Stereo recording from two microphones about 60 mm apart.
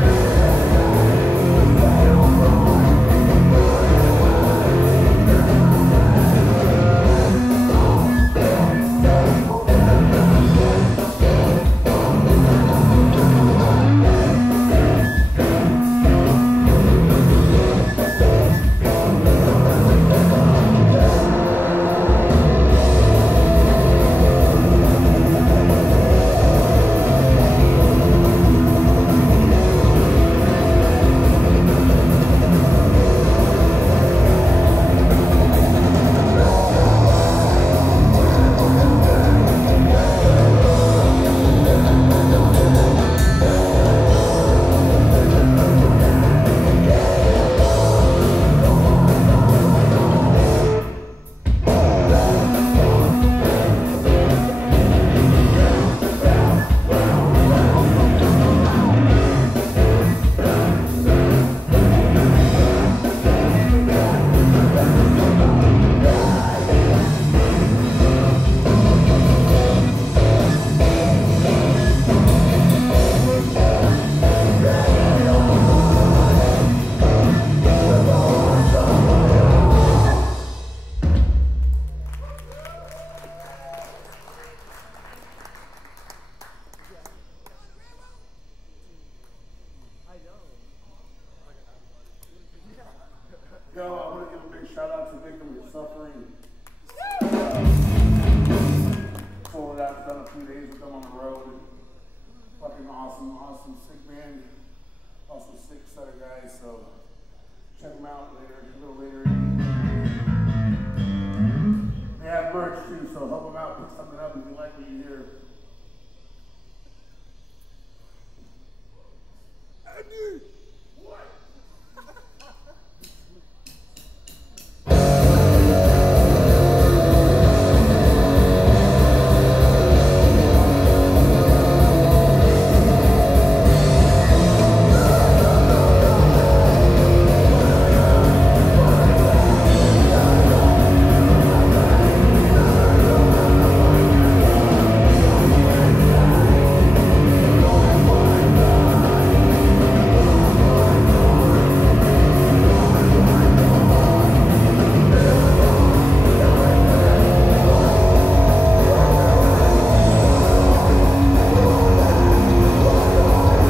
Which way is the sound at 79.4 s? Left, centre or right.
Right.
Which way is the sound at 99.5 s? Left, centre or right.
Centre.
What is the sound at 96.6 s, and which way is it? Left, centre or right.
Music, left.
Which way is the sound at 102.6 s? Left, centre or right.
Right.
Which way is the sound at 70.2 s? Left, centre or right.
Centre.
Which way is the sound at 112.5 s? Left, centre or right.
Right.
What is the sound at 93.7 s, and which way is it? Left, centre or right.
A man's voice, centre.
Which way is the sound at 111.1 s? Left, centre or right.
Centre.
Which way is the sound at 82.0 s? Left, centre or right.
Left.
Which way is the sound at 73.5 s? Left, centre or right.
Right.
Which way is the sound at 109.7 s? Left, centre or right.
Centre.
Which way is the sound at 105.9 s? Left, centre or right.
Centre.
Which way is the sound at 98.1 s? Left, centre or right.
Centre.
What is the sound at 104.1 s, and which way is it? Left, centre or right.
A man's voice, centre.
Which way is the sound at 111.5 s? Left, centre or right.
Right.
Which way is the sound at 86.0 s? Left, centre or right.
Right.